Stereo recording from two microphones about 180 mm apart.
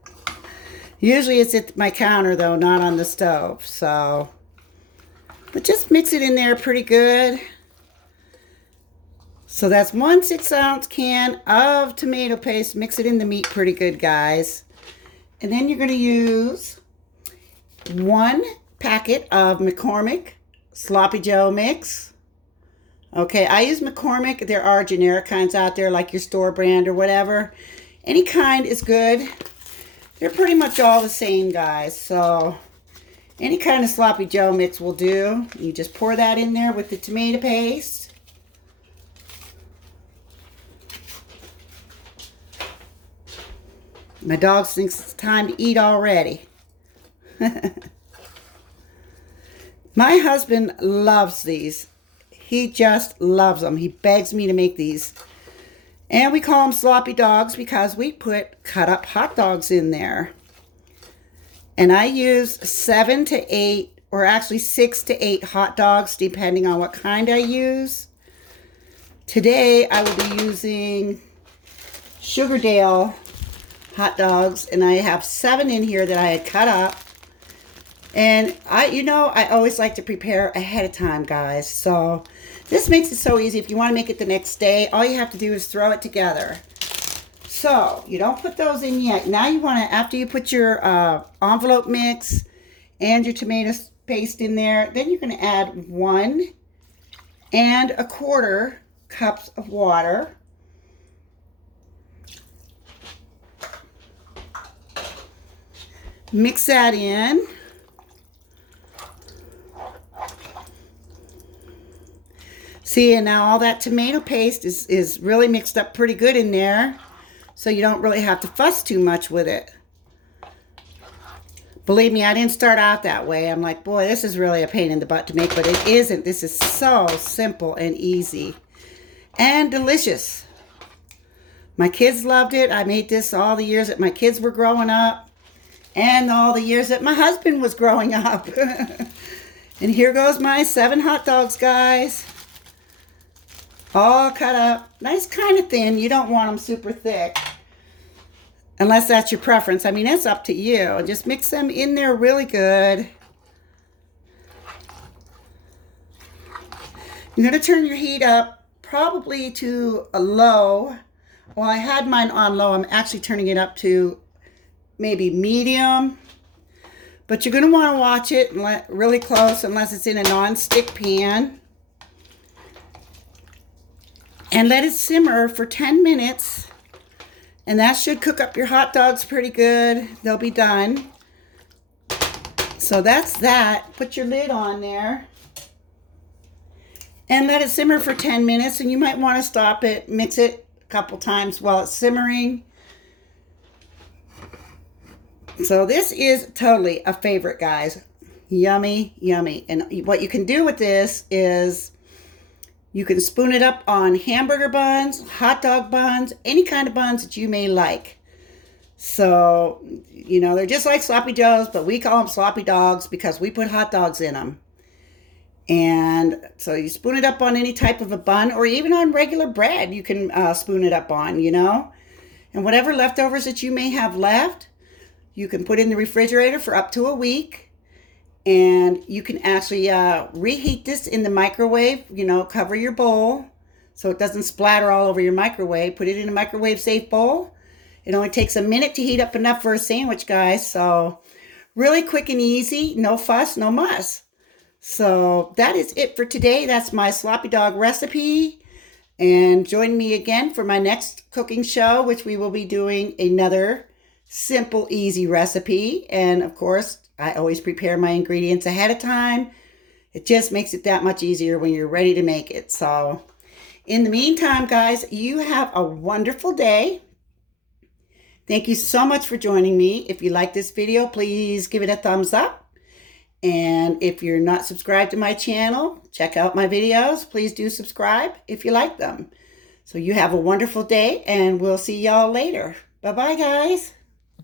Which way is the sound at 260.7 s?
50° left (ahead or behind).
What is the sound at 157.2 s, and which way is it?
Speech, 60° left (ahead or behind).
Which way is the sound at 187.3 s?
60° left (ahead or behind).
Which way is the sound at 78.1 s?
50° left (ahead or behind).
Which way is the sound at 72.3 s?
40° left (ahead or behind).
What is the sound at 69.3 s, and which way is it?
Speech, 55° left (ahead or behind).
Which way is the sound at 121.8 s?
55° left (ahead or behind).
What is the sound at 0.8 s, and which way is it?
Speech, 55° left (ahead or behind).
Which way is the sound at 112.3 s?
55° left (ahead or behind).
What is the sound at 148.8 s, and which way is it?
Speech, 55° left (ahead or behind).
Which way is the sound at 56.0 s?
55° left (ahead or behind).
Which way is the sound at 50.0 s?
55° left (ahead or behind).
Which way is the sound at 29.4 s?
40° left (ahead or behind).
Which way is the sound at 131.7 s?
55° left (ahead or behind).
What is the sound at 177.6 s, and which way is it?
Speech, 60° left (ahead or behind).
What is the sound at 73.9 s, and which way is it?
Speech, 50° left (ahead or behind).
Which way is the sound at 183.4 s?
60° left (ahead or behind).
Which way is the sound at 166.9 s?
55° left (ahead or behind).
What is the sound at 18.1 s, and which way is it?
Speech, 60° left (ahead or behind).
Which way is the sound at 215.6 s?
60° left (ahead or behind).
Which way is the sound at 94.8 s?
55° left (ahead or behind).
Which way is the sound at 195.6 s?
60° left (ahead or behind).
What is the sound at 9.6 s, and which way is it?
Speech, 55° left (ahead or behind).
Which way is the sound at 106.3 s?
60° left (ahead or behind).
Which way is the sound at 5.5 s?
55° left (ahead or behind).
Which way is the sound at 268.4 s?
50° left (ahead or behind).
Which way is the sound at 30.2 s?
55° left (ahead or behind).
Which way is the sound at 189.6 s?
50° left (ahead or behind).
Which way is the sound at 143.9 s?
60° left (ahead or behind).